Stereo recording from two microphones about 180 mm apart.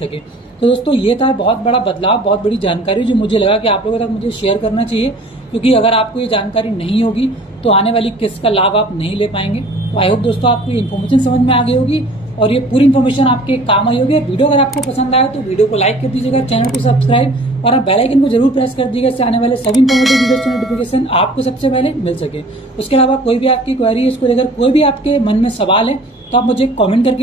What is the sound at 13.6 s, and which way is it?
A woman's voice, 30° left (ahead or behind).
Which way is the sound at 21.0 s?
30° left (ahead or behind).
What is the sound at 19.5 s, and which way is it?
Speech, centre (ahead or behind).